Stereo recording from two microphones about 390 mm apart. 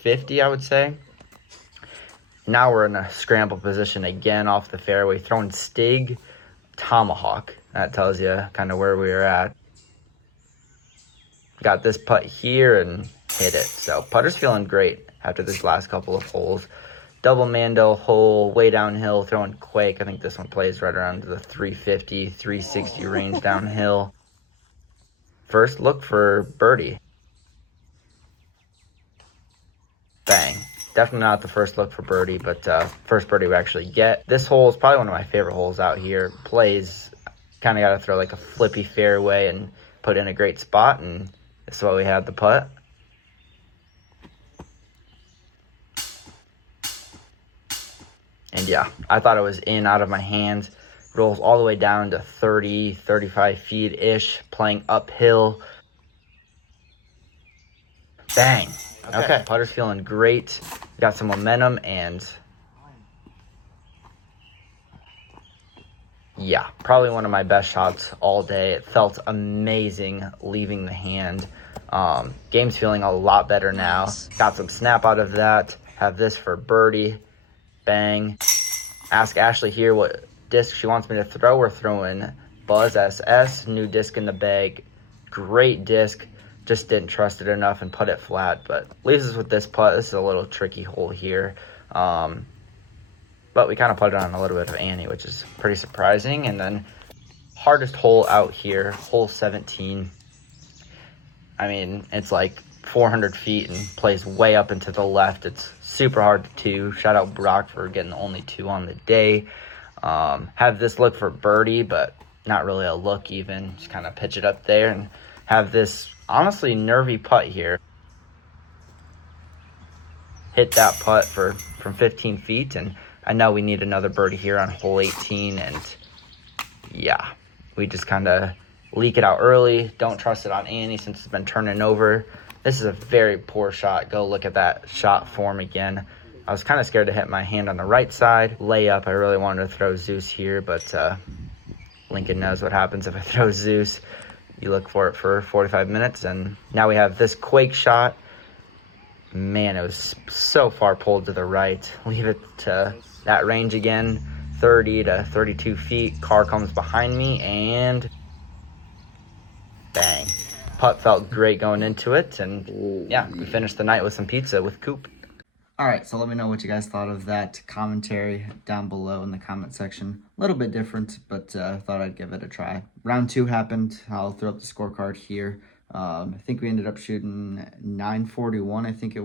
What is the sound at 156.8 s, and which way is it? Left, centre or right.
Speech, centre.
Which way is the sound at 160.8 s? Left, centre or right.
Centre.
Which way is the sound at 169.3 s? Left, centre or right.
Centre.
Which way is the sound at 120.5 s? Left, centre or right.
Centre.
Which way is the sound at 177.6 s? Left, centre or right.
Centre.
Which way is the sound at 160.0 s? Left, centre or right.
Centre.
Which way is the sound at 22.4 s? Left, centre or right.
Centre.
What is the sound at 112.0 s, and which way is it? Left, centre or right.
Speech, centre.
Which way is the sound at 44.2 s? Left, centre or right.
Centre.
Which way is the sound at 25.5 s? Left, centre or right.
Centre.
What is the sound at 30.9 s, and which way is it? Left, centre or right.
Speech, centre.